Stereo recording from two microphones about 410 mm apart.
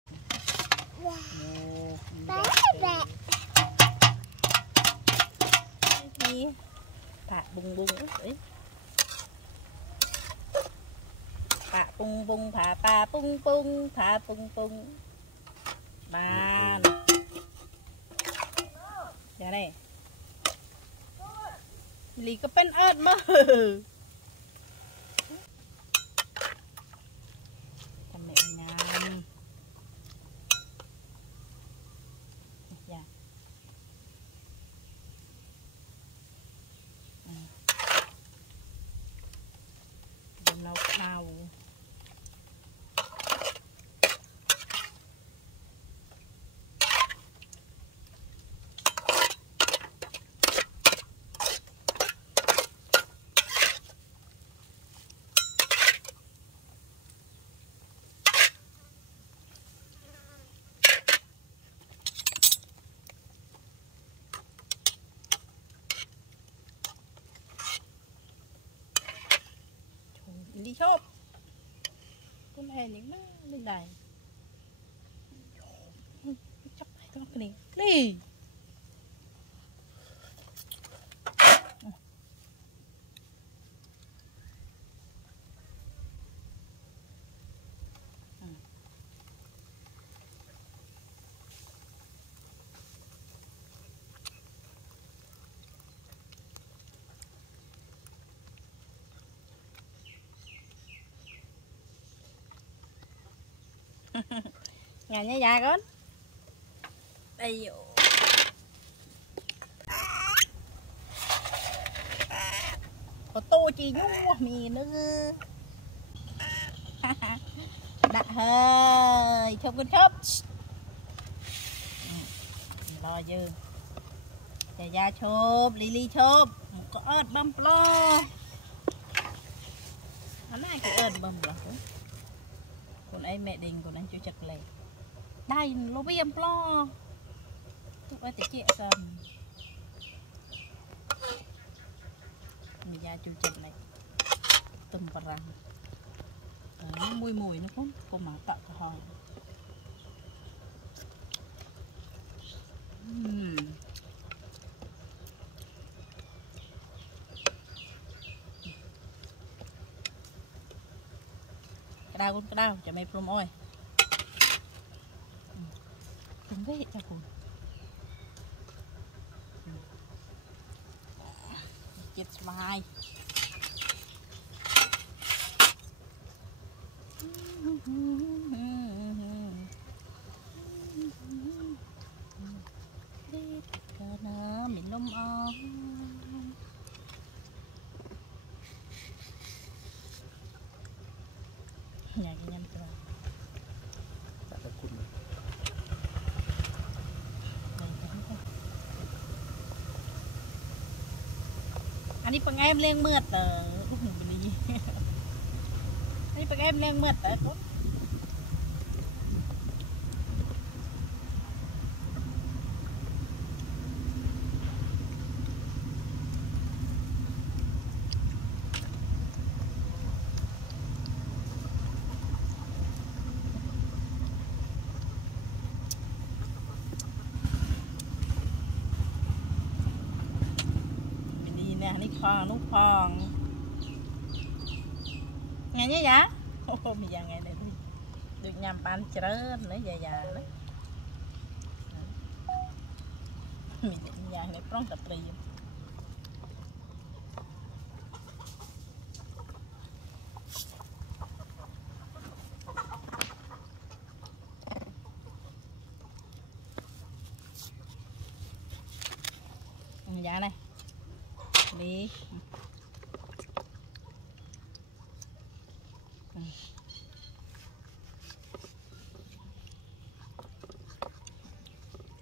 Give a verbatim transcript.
Ini Pak bung-bung ấy. Pak bung-bung, pa pa bung-bung, pa bung-bung. Bàn. Giờ này. Lì có bên ớt mà. Con mẹ nhầm. Dạ. Đừng nấu nào. Đi chốt con hề những nó lên đài chấp hai con cái này đi nhà nha dài con đây dụ có tô chi nhú mì nữa đã hơi chụp con chớp lo dư nhà gia chụp li li chụp có ớt băm lo nó này cái ớt băm lo còn ấy mẹ đình còn anh chưa chặt lệ đây lô viêm lo tụi ấy thì chị sầm người già chưa chặt này tùm vào răng nó mùi mùi nó không cô mà tạo cả hòn uhm. Đau con cái đau cho mày plum oi đừng có hiện cho cùng chết vai nó mình lum oi nhà cái nhân rồi anh đi bằng em lên mượt ở đi bằng em lên mượt ở cũngนี่พองลูกพองไงเนี่ยยะโอ้โหมีอย่างไงเลยดูยำปันเจริญเลยใหญ่ๆเลยมีอย่างในปล้องตะปรีอย่างnày đi ừ.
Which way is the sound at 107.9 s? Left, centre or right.
Centre.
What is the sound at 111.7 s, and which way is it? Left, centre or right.
Printer, right.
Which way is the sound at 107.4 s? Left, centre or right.
Centre.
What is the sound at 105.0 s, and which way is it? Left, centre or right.
Speech, centre.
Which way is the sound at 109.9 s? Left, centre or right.
Centre.